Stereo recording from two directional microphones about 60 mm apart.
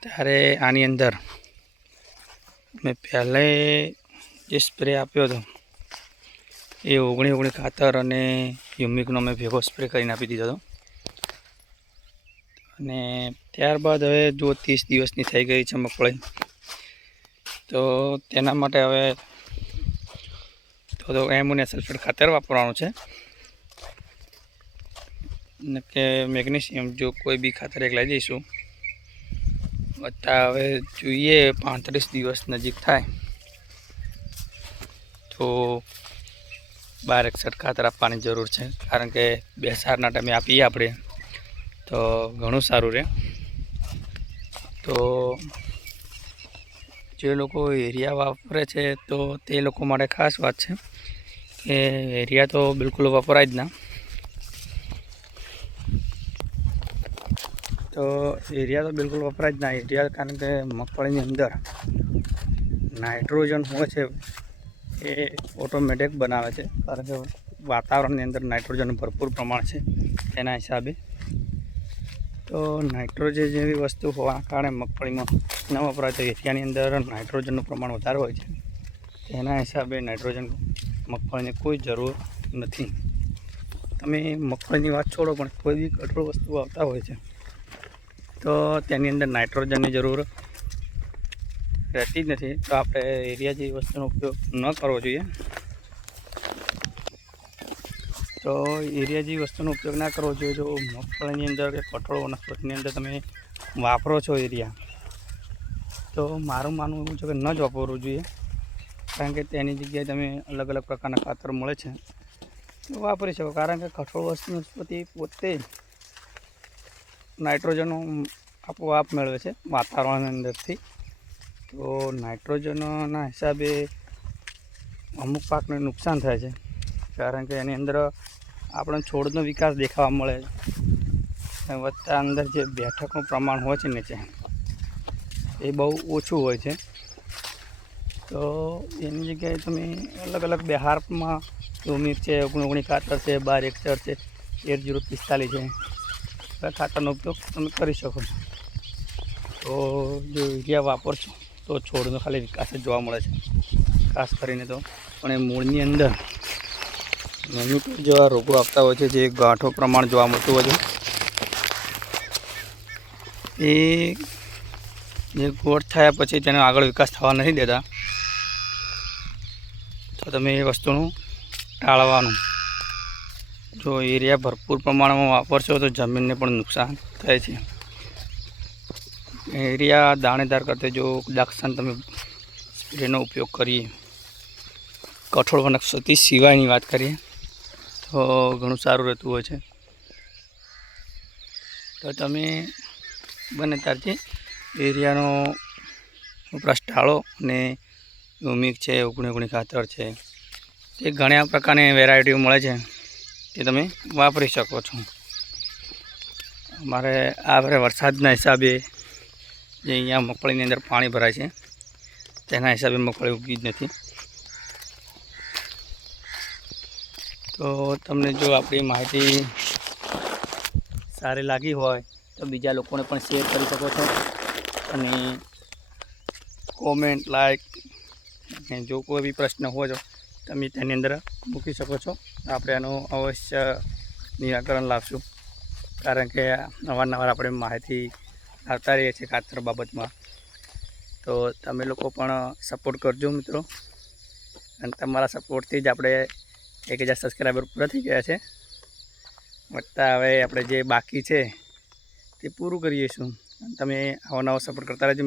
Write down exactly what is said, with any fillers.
ત્યારે આની અંદર મેં પહેલે જે સ્પ્રે આપ્યો હતો એ ઓગણી ઓગણી ખાતર અને હ્યુમિકનો મેં ભેગો સ્પ્રે કરીને આપી દીધો હતો. અને ત્યારબાદ હવે જો ત્રીસ દિવસની થઈ ગઈ છે મગફળી, તો તેના માટે હવે તો એમોનિયા સલ્ફેટ ખાતર વાપરવાનું છે. કે મેગ્નેશિયમ જો કોઈ બી ખાતર એક લઈ જઈશું. વત્તા હવે જોઈએ પાંત્રીસ દિવસ નજીક થાય તો બાર એકસઠ ખાતર આપવાની જરૂર છે, કારણ કે બેસાડના ટાઈમે આપીએ આપણે તો ઘણું સારું રહે. તો જે લોકો એરિયા વાપરે છે તો તે લોકો માટે ખાસ વાત છે કે એરિયા તો બિલકુલ વપરાય જ ના. તો એરિયા તો બિલકુલ વપરાય જ ના એરિયા કારણ કે મગફળીની અંદર નાઇટ્રોજન હોય છે એ ઓટોમેટિક બનાવે છે, કારણ કે વાતાવરણની અંદર નાઇટ્રોજનનું ભરપૂર પ્રમાણ છે તેના હિસાબે. તો નાઇટ્રોજન જેવી વસ્તુ હોવાના કારણે મગફળીમાં ન વપરાય તો એરિયાની અંદર નાઇટ્રોજનનું પ્રમાણ વધારે હોય છે. તેના હિસાબે નાઇટ્રોજન મગફળીને કોઈ જરૂર નથી. તમે મગફળીની વાત છોડો પણ કોઈ બી કઠોળ વસ્તુ આવતા હોય છે તો તેની અંદર નાઇટ્રોજનની જરૂર રહેતી જ નથી. તો આપણે એરિયા જેવી વસ્તુનો ઉપયોગ ન કરવો જોઈએ. તો એરિયા જેવી વસ્તુનો ઉપયોગ ના કરવો જોઈએ. જો મગફળીની અંદર કે કઠોળ વનસ્પતિની અંદર તમે વાપરો છો એરિયા, તો મારું માનવું એવું છે કે ન જ વાપરવું જોઈએ, કારણ કે તેની જગ્યાએ તમે અલગ અલગ પ્રકારના ખાતર મળે છે તો વાપરી શકો. કારણ કે કઠોળ વનસ્પતિ પોતે નાઇટ્રોજન આપોઆપ મેળવે છે વાતાવરણ અંદરથી. તો નાઇટ્રોજનના હિસાબે અમુક પાકને નુકસાન થાય છે, કારણ કે એની અંદર આપણને છોડનો વિકાસ દેખાવા મળે. વત્તા અંદર જે બેઠકનું પ્રમાણ હોય છે નીચે એ બહુ ઓછું હોય છે. તો એની જગ્યાએ તમે અલગ અલગ બિહારમાં હ્યુમિક છે, ઓગણી ઓગણી ખાતર છે, બાર એકસઠ છે, તેર જીરો પિસ્તાલીસ છે, ખાતરનો ઉપયોગ તમે કરી શકો. તો જો યુરિયા વાપરશો તો છોડનો ખાલી વિકાસ જ જોવા મળે છે ખાસ કરીને. તો પણ એ મૂળની અંદર નેમ્યુટોડ જેવા રોગો આવતા હોય છે, જે ગાંઠો પ્રમાણ જોવા મળતું હોય છે. એ જે ગોળ થયા પછી તેનો આગળ વિકાસ થવા નથી દેતા. તો તમે એ વસ્તુનું ટાળવાનું. જો એરિયા ભરપૂર પ્રમાણમાં વાપરશો તો જમીનને પણ નુકસાન થાય છે. એરિયા દાણેદાર કરતાં જો દક્ષણ તમે સ્પ્રેનો ઉપયોગ કરીએ, કઠોળ વનસ્પતિ સિવાયની વાત કરીએ તો ઘણું સારું રહેતું હોય છે. તો તમે બને ત્યારથી એરિયાનો વપરાશ ટાળો. અને હ્યુમિક છે, ઓગણી ઓગણી ખાતર છે, તે ઘણા પ્રકારની વેરાયટીઓ મળે છે તે તમે વાપરી શકો છો. અમારે આપણે વરસાદના હિસાબે જે અહીંયા મગફળીની અંદર પાણી ભરાય છે તેના હિસાબે મગફળી ઉગી જ નથી. તો તમને જો આપણી માહિતી સારી લાગી હોય તો બીજા લોકોને પણ શેર કરી શકો છો. અને કોમેન્ટ, લાઈક, અને જો કોઈ બી પ્રશ્ન હોય તો તમે તેની અંદર મૂકી શકો છો. આપણે એનું અવશ્ય નિરાકરણ લાવશું, કારણ કે અવારનવાર આપણે માહિતી આવતા રહીએ છીએ ખાતર બાબતમાં. તો તમે લોકો પણ સપોર્ટ કરજો મિત્રો, અને તમારા સપોર્ટથી જ આપણે એક હજાર સબસ્ક્રાઈબર પૂરા થઈ ગયા છે. વત્તા હવે આપણે જે બાકી છે તે પૂરું કરીશું. તમે આવો નવો સપોર્ટ કરતા રહેજો.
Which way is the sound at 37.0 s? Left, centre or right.
Left.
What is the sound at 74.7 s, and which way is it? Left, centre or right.
Speech, left.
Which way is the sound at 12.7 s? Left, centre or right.
Left.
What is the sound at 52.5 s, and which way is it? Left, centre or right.
Speech, left.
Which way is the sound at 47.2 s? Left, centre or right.
Centre.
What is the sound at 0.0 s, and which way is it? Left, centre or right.
Speech, left.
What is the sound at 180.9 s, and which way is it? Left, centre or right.
Speech, left.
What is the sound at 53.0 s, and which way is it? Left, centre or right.
Speech, left.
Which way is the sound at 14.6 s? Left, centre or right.
Left.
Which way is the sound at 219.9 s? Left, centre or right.
Left.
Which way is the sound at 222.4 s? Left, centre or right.
Left.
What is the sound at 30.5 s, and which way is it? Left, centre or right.
Speech, left.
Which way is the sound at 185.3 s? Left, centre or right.
Left.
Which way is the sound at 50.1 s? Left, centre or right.
Left.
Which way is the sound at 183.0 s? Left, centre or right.
Left.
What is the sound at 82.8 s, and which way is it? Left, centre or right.
Speech, left.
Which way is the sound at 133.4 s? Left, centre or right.
Left.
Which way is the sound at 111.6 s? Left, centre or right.
Centre.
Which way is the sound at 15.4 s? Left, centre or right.
Centre.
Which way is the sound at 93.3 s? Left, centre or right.
Centre.